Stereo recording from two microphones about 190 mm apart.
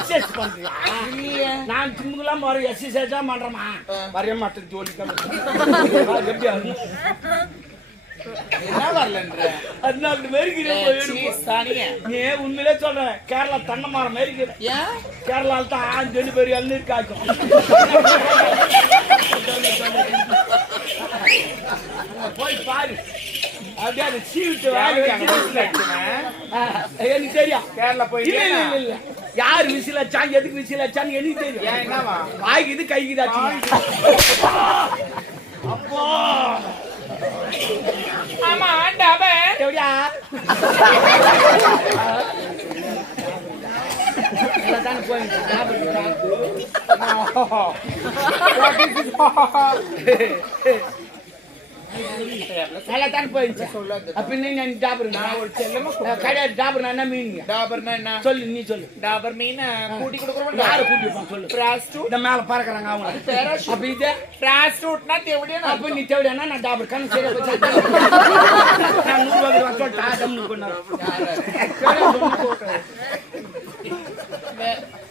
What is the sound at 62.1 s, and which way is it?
A man's voice, 5° right (ahead or behind).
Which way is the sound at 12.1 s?
Centre (ahead or behind).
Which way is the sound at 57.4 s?
10° left (ahead or behind).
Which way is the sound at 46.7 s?
15° left (ahead or behind).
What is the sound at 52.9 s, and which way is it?
A man's voice, centre (ahead or behind).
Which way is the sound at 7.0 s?
75° right (ahead or behind).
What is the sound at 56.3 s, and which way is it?
A woman's voice, centre (ahead or behind).